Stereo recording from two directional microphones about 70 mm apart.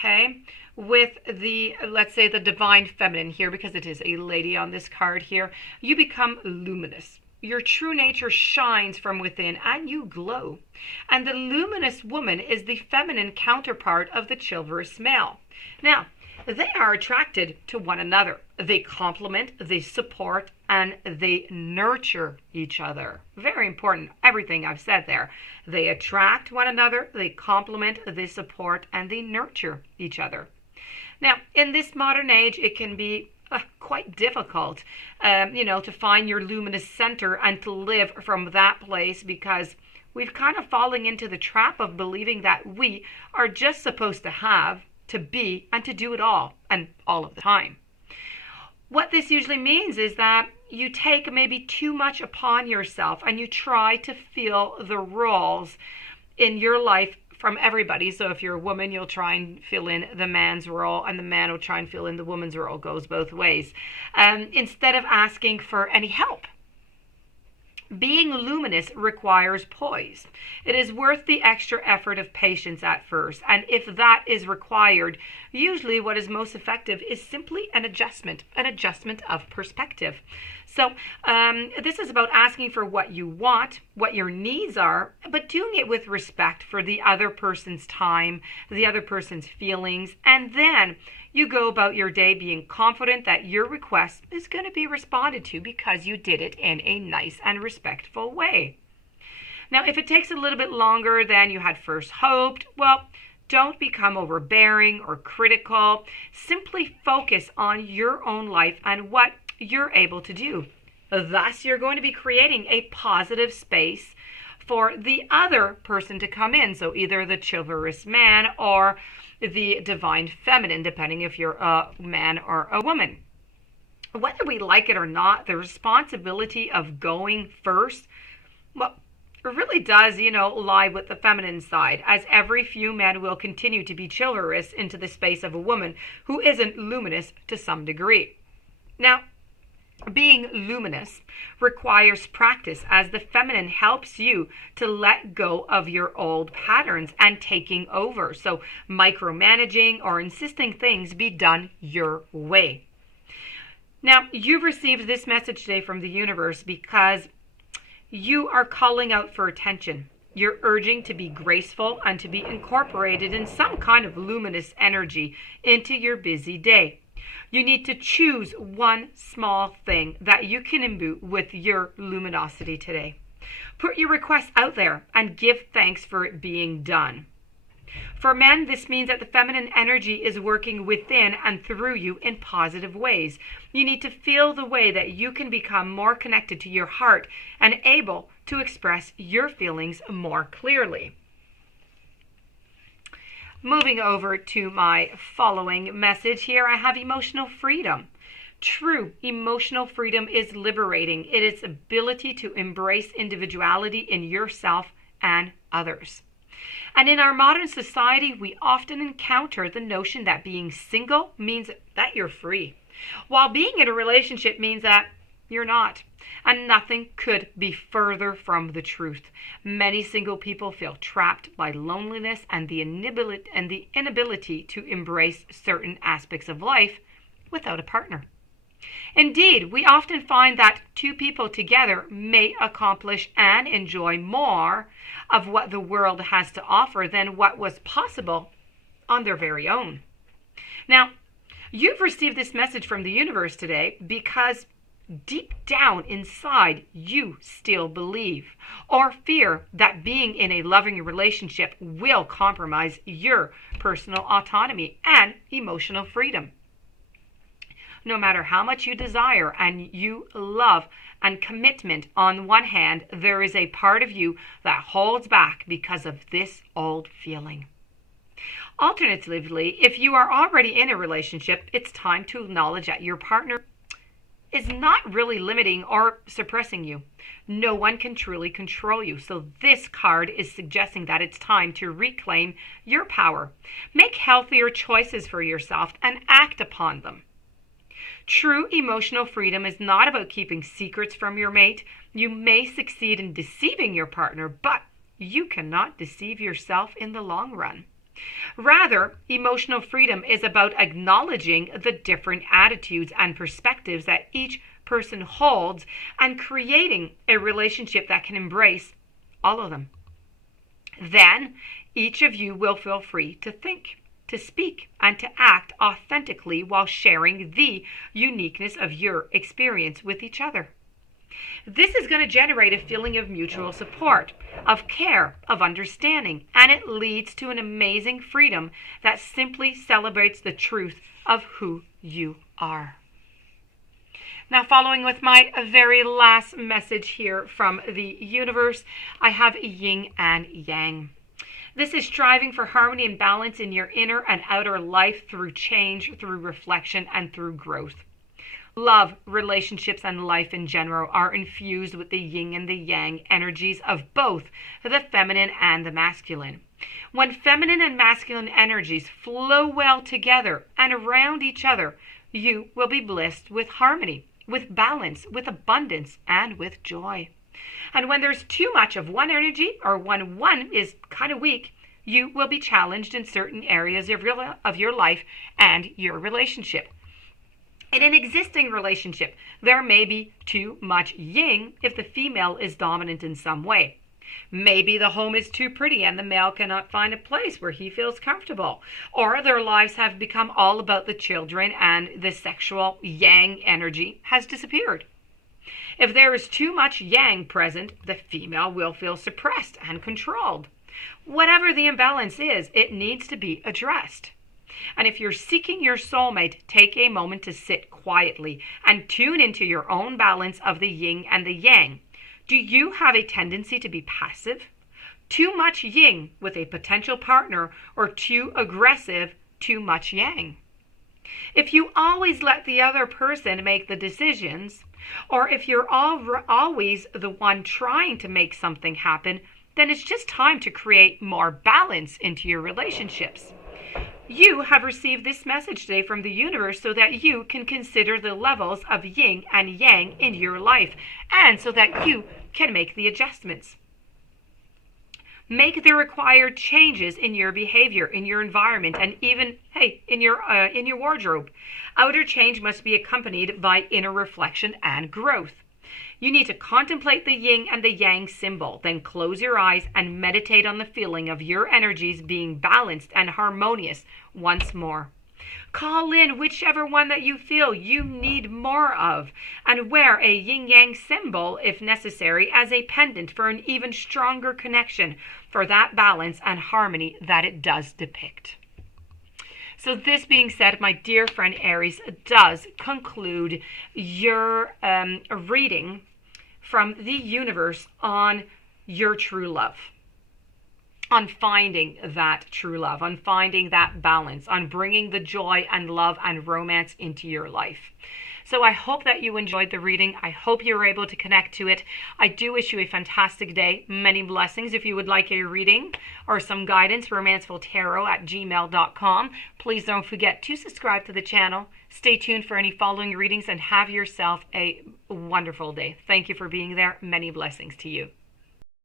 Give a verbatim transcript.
okay, with the, let's say, the divine feminine here, because it is a lady on this card here, you become luminous. Your true nature shines from within and you glow. And the luminous woman is the feminine counterpart of the chivalrous male. Now, they are attracted to one another. They complement, they support, and they nurture each other. Very important, everything I've said there. They attract one another, they complement, they support, and they nurture each other. Now, in this modern age, it can be uh, quite difficult, um, you know, to find your luminous center and to live from that place, because we've kind of fallen into the trap of believing that we are just supposed to have, to be, and to do it all, and all of the time. What this usually means is that you take maybe too much upon yourself and you try to fill the roles in your life from everybody. So if you're a woman, you'll try and fill in the man's role, and the man will try and fill in the woman's role. It goes both ways. Um, instead of asking for any help. Being luminous requires poise. It is worth the extra effort of patience at first, and if that is required, usually what is most effective is simply an adjustment, an adjustment of perspective. So um, this is about asking for what you want, what your needs are, but doing it with respect for the other person's time, the other person's feelings, and then you go about your day being confident that your request is going to be responded to because you did it in a nice and respectful way. Now, if it takes a little bit longer than you had first hoped, well, don't become overbearing or critical. Simply focus on your own life and what you're able to do. Thus, you're going to be creating a positive space for the other person to come in. So either the chivalrous man or the divine feminine, depending if you're a man or a woman. Whether we like it or not, the responsibility of going first, well, it really does, you know, lie with the feminine side, as every few men will continue to be chivalrous into the space of a woman who isn't luminous to some degree. Now, being luminous requires practice, as the feminine helps you to let go of your old patterns and taking over. So micromanaging or insisting things be done your way. Now, you've received this message today from the universe because you are calling out for attention. You're urging to be graceful and to be incorporated in some kind of luminous energy into your busy day. You need to choose one small thing that you can imbue with your luminosity today. Put your request out there and give thanks for it being done. For men, this means that the feminine energy is working within and through you in positive ways. You need to feel the way that you can become more connected to your heart and able to express your feelings more clearly. Moving over to my following message here, I have emotional freedom. True emotional freedom is liberating. It is ability to embrace individuality in yourself and others. And in our modern society, we often encounter the notion that being single means that you're free, while being in a relationship means that you're not. And nothing could be further from the truth. Many single people feel trapped by loneliness and the inability, and the inability to embrace certain aspects of life without a partner. Indeed, we often find that two people together may accomplish and enjoy more of what the world has to offer than what was possible on their very own. Now, you've received this message from the universe today because deep down inside, you still believe or fear that being in a loving relationship will compromise your personal autonomy and emotional freedom. No matter how much you desire and you love and commitment on one hand, there is a part of you that holds back because of this old feeling. Alternatively, if you are already in a relationship, it's time to acknowledge that your partner is not really limiting or suppressing you. No one can truly control you. So this card is suggesting that it's time to reclaim your power. Make healthier choices for yourself and act upon them. True emotional freedom is not about keeping secrets from your mate. You may succeed in deceiving your partner, but you cannot deceive yourself in the long run. Rather, emotional freedom is about acknowledging the different attitudes and perspectives that each person holds and creating a relationship that can embrace all of them. Then, each of you will feel free to think, to speak, and to act authentically while sharing the uniqueness of your experience with each other. This is going to generate a feeling of mutual support, of care, of understanding, and it leads to an amazing freedom that simply celebrates the truth of who you are. Now, following with my very last message here from the universe, I have yin and yang. This is striving for harmony and balance in your inner and outer life through change, through reflection, and through growth. Love, relationships, and life in general are infused with the yin and the yang energies of both the feminine and the masculine. When feminine and masculine energies flow well together and around each other, you will be blessed with harmony, with balance, with abundance, and with joy. And when there's too much of one energy, or when one is kind of weak, you will be challenged in certain areas of your, of your life and your relationship. In an existing relationship, there may be too much yin if the female is dominant in some way. Maybe the home is too pretty and the male cannot find a place where he feels comfortable. Or their lives have become all about the children and the sexual yang energy has disappeared. If there is too much yang present, the female will feel suppressed and controlled. Whatever the imbalance is, it needs to be addressed. And if you're seeking your soulmate, take a moment to sit quietly and tune into your own balance of the yin and the yang. Do you have a tendency to be passive? Too much yin with a potential partner, or too aggressive, too much yang? If you always let the other person make the decisions, or if you're all, always the one trying to make something happen, then it's just time to create more balance into your relationships. You have received this message today from the universe so that you can consider the levels of yin and yang in your life, and so that you can make the adjustments. Make the required changes in your behavior, in your environment, and even, hey, in your uh, in your wardrobe. Outer change must be accompanied by inner reflection and growth. You need to contemplate the yin and the yang symbol, then close your eyes and meditate on the feeling of your energies being balanced and harmonious once more. Call in whichever one that you feel you need more of, and wear a yin-yang symbol, if necessary, as a pendant for an even stronger connection for that balance and harmony that it does depict. So this being said, my dear friend Aries, does conclude your um, reading from the universe on your true love, on finding that true love, on finding that balance, on bringing the joy and love and romance into your life. So I hope that you enjoyed the reading. I hope you were able to connect to it. I do wish you a fantastic day. Many blessings. If you would like a reading or some guidance, romanceful tarot at gmail dot com. Please don't forget to subscribe to the channel. Stay tuned for any following readings and have yourself a wonderful day. Thank you for being there. Many blessings to you.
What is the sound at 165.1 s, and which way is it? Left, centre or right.
Speech, right.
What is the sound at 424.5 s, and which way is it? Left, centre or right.
A woman's voice, right.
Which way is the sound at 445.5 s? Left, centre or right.
Right.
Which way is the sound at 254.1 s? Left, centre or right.
Right.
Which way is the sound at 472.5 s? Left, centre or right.
Right.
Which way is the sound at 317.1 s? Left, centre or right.
Right.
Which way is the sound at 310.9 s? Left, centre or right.
Right.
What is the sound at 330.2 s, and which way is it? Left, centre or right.
A woman's voice, right.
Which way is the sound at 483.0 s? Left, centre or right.
Right.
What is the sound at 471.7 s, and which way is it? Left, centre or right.
A woman's voice, right.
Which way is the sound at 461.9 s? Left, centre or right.
Right.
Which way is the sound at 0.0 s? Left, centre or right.
Right.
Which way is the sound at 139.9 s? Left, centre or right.
Right.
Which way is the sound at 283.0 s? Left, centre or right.
Right.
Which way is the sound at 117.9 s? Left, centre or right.
Right.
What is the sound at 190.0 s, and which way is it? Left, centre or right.
Speech, right.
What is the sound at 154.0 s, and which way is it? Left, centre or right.
A woman's voice, right.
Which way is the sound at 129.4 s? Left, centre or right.
Right.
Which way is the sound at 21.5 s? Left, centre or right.
Right.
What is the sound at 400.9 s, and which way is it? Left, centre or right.
Speech, right.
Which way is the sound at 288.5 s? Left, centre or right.
Right.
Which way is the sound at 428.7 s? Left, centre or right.
Right.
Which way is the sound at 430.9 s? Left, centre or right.
Right.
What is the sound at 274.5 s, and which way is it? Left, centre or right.
Speech, right.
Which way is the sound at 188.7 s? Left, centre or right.
Right.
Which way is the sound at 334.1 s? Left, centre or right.
Right.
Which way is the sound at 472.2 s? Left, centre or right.
Right.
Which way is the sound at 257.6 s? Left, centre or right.
Right.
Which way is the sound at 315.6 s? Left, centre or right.
Right.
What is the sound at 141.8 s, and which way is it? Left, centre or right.
A woman's voice, right.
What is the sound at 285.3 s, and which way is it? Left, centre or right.
Speech, right.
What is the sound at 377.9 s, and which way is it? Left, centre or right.
Speech, right.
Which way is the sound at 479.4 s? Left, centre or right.
Right.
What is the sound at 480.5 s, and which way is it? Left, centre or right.
A woman's voice, right.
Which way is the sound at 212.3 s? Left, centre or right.
Right.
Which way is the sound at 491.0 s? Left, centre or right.
Right.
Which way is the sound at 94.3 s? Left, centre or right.
Right.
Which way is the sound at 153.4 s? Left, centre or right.
Right.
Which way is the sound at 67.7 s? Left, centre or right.
Right.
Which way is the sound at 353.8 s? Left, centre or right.
Right.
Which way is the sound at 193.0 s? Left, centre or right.
Right.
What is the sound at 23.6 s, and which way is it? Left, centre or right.
A woman's voice, right.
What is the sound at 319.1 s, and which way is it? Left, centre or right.
A woman's voice, right.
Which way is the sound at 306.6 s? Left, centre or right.
Right.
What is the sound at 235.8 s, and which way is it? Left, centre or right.
A woman's voice, right.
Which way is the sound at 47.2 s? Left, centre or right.
Right.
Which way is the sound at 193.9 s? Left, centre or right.
Right.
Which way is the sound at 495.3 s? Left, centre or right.
Right.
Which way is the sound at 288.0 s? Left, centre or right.
Right.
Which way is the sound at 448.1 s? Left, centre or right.
Right.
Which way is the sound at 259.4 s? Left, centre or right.
Right.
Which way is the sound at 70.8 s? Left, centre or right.
Right.